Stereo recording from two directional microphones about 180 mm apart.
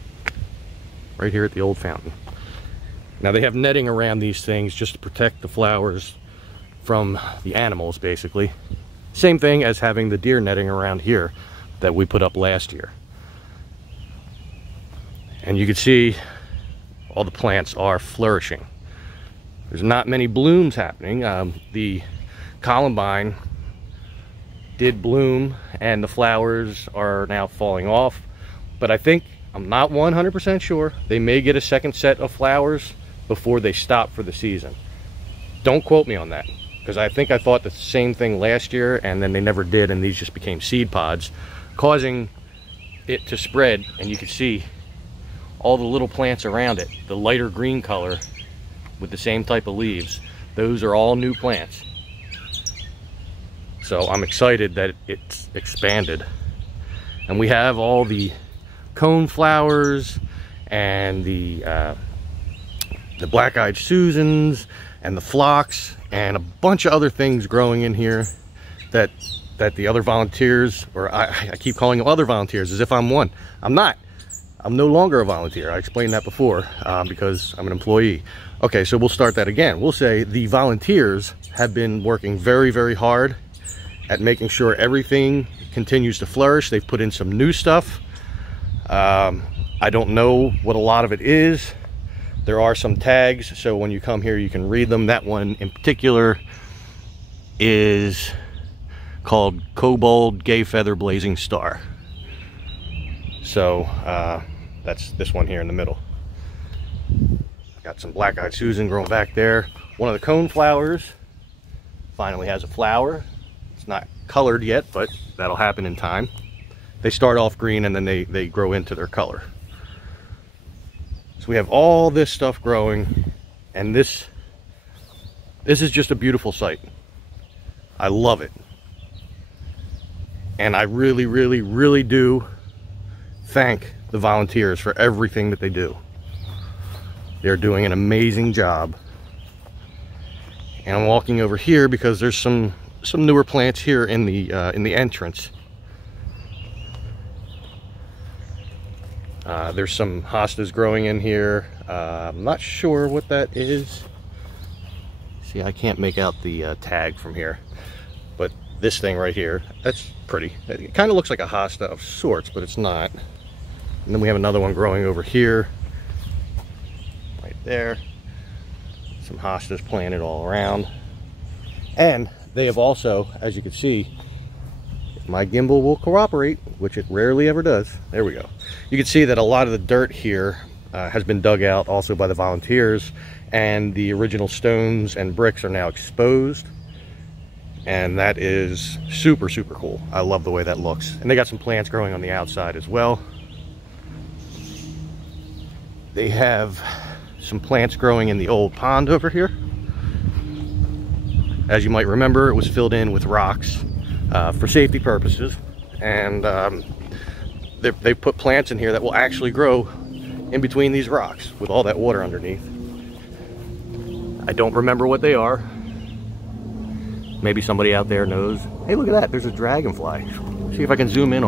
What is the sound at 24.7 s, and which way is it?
Speech, 15° right (ahead or behind).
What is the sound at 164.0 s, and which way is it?
Speech, 15° right (ahead or behind).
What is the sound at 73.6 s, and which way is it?
Speech, 15° right (ahead or behind).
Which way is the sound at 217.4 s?
10° left (ahead or behind).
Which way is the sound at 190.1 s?
15° right (ahead or behind).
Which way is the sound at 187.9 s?
Centre (ahead or behind).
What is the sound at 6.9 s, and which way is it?
Speech, 25° right (ahead or behind).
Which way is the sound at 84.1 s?
15° right (ahead or behind).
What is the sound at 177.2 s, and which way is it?
Speech, 15° left (ahead or behind).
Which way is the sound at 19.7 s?
10° right (ahead or behind).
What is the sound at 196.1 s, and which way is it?
Speech, 25° right (ahead or behind).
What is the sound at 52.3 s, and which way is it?
Bird vocalization, 15° left (ahead or behind).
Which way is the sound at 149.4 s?
5° right (ahead or behind).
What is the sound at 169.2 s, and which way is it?
Speech, centre (ahead or behind).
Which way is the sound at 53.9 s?
10° right (ahead or behind).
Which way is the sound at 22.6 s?
5° right (ahead or behind).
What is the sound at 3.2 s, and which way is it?
Speech, 40° right (ahead or behind).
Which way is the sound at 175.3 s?
20° left (ahead or behind).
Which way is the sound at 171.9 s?
20° left (ahead or behind).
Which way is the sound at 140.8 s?
5° left (ahead or behind).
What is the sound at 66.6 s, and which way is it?
Speech, centre (ahead or behind).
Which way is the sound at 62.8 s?
5° right (ahead or behind).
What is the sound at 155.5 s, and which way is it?
Speech, 30° right (ahead or behind).